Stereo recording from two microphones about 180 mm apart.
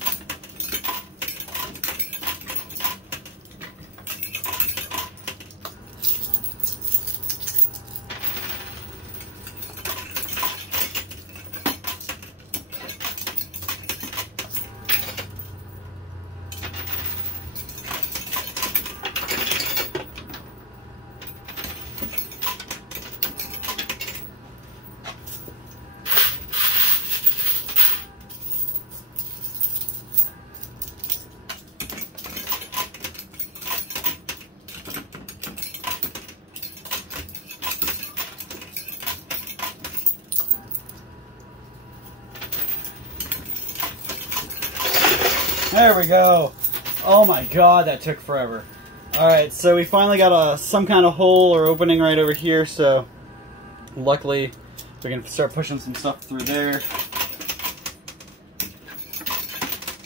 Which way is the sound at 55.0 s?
40° right (ahead or behind).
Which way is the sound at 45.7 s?
65° right (ahead or behind).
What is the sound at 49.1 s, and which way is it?
Speech, 60° right (ahead or behind).